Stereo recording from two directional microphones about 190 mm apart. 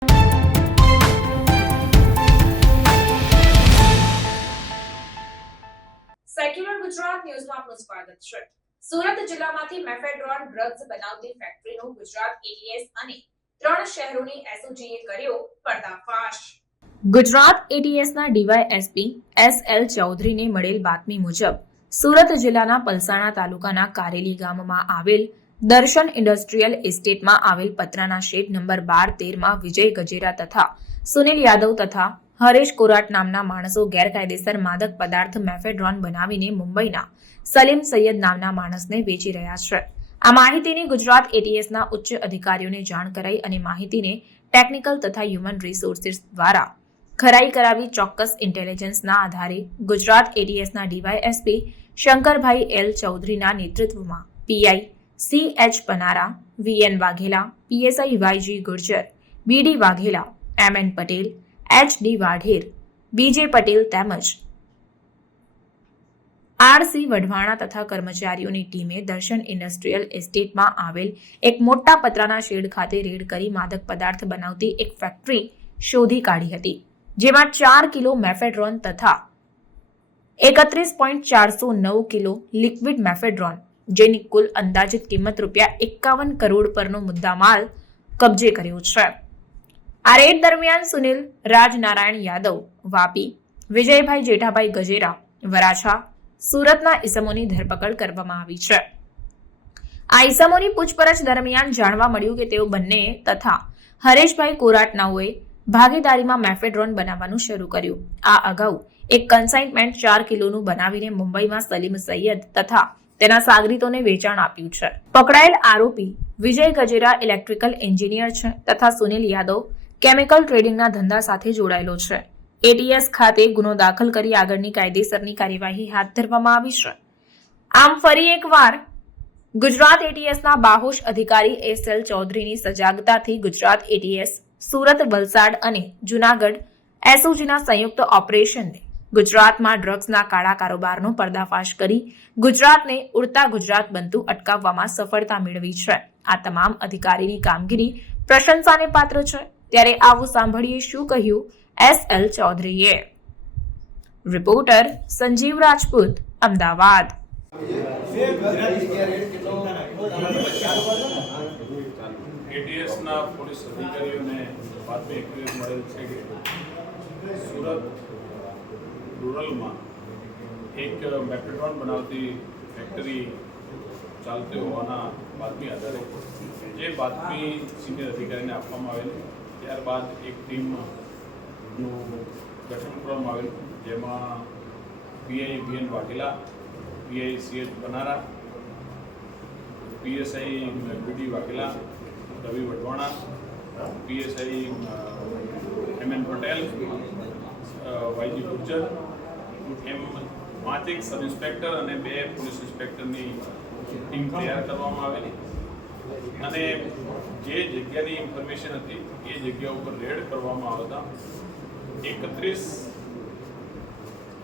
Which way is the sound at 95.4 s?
15° left (ahead or behind).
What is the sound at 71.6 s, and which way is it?
A woman's voice, 15° left (ahead or behind).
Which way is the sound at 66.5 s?
10° left (ahead or behind).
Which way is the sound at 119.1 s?
15° left (ahead or behind).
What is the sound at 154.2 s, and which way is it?
A woman's voice, 15° left (ahead or behind).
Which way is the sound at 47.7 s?
15° left (ahead or behind).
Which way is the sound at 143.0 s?
10° left (ahead or behind).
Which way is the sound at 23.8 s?
20° left (ahead or behind).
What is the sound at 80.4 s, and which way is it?
A woman's voice, 15° left (ahead or behind).